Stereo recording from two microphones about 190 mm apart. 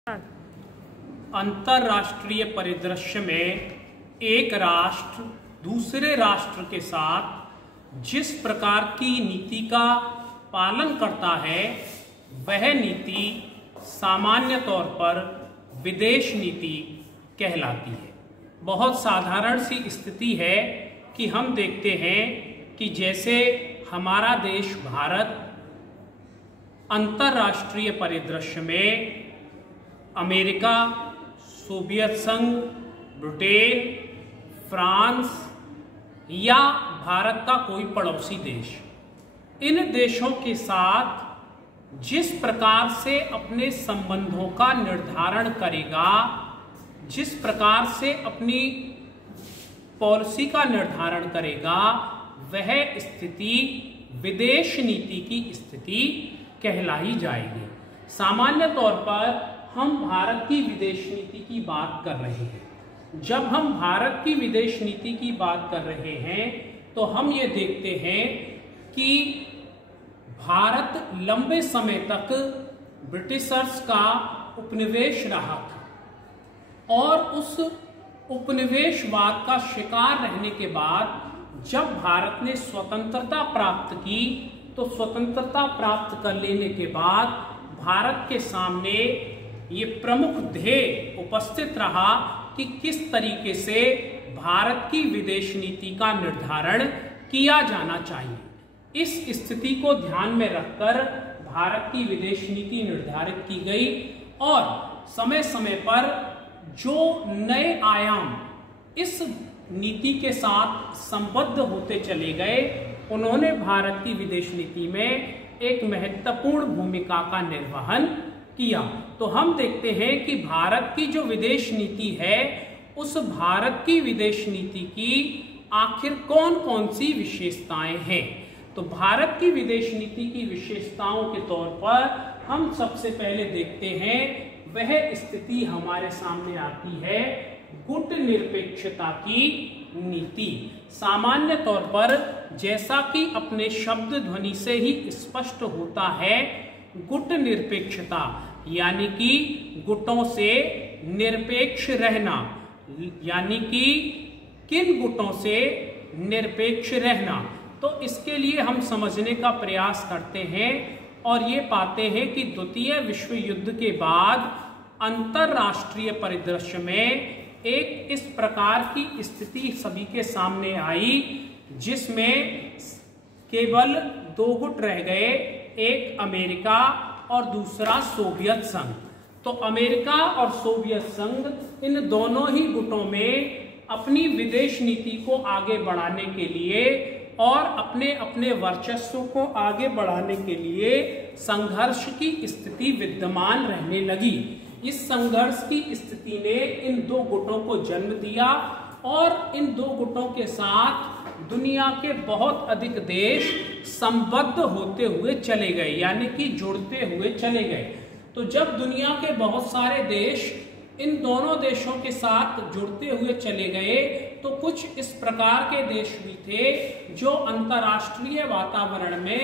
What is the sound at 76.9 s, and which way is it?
A woman's voice, 15° right (ahead or behind).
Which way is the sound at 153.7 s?
5° right (ahead or behind).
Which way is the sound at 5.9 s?
5° right (ahead or behind).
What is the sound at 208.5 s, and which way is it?
A woman's voice, 35° right (ahead or behind).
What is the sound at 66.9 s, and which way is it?
Speech, 25° right (ahead or behind).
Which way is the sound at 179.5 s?
Centre (ahead or behind).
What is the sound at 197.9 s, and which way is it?
A woman's voice, 20° right (ahead or behind).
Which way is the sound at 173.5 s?
15° right (ahead or behind).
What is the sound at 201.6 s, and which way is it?
A man's voice, 15° right (ahead or behind).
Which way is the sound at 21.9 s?
Centre (ahead or behind).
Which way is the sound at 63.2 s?
10° left (ahead or behind).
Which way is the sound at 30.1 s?
Centre (ahead or behind).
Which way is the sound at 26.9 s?
Centre (ahead or behind).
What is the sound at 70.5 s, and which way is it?
Speech, 25° right (ahead or behind).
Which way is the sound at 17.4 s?
5° right (ahead or behind).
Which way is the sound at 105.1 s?
15° right (ahead or behind).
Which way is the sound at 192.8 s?
10° right (ahead or behind).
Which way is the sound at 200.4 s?
25° right (ahead or behind).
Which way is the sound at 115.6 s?
5° left (ahead or behind).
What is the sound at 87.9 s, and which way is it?
Speech, 10° left (ahead or behind).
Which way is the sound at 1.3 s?
Centre (ahead or behind).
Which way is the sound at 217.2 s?
30° right (ahead or behind).